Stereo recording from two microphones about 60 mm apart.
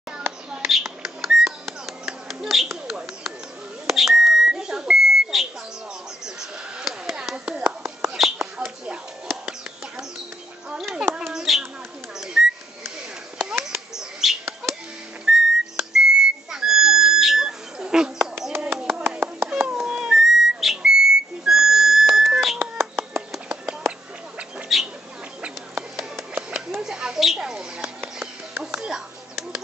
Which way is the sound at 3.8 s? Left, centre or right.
Centre.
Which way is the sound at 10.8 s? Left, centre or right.
Centre.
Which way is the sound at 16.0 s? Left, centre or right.
Centre.